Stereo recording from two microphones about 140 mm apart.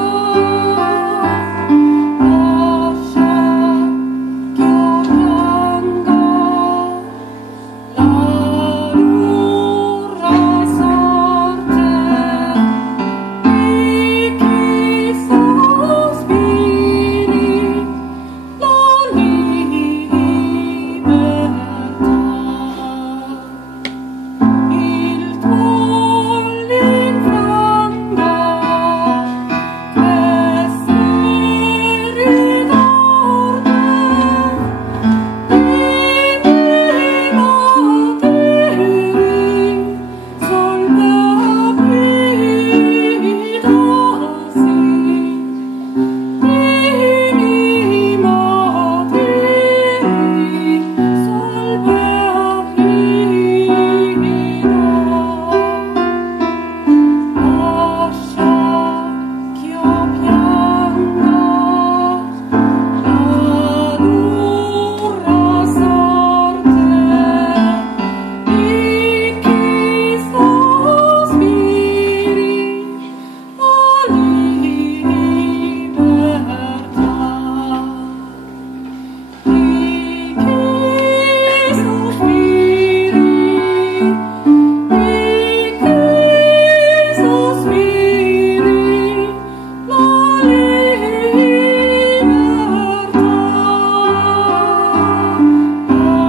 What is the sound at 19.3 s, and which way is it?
Music, 45° left (ahead or behind).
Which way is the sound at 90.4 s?
45° left (ahead or behind).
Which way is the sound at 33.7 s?
45° left (ahead or behind).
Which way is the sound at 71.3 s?
40° left (ahead or behind).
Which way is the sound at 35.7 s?
50° left (ahead or behind).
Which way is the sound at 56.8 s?
45° left (ahead or behind).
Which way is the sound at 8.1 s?
45° left (ahead or behind).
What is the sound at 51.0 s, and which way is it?
Music, 40° left (ahead or behind).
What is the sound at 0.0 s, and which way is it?
Music, 45° left (ahead or behind).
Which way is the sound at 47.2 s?
50° left (ahead or behind).